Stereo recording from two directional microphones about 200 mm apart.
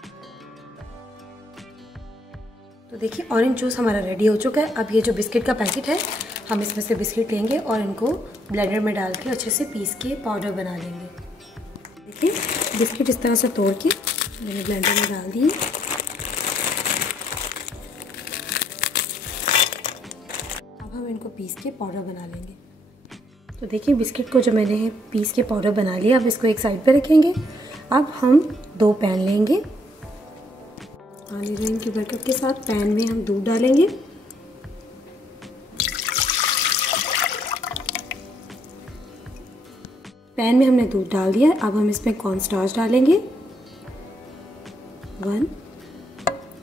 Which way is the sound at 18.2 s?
50° left (ahead or behind).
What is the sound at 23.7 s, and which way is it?
A woman's voice, 30° right (ahead or behind).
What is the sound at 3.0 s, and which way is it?
A woman's voice, 5° right (ahead or behind).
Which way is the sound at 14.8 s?
35° left (ahead or behind).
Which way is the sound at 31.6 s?
15° left (ahead or behind).